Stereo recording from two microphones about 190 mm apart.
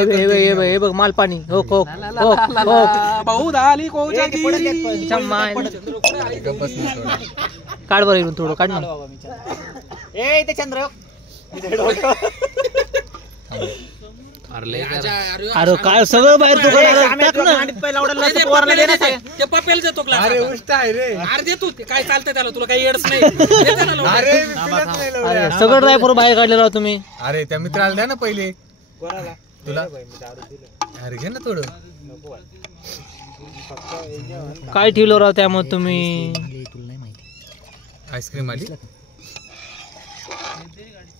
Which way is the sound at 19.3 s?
60° right (ahead or behind).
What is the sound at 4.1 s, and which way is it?
Speech, 15° left (ahead or behind).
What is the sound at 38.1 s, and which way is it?
Speech, 80° right.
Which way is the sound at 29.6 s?
90° right.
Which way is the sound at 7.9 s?
15° right (ahead or behind).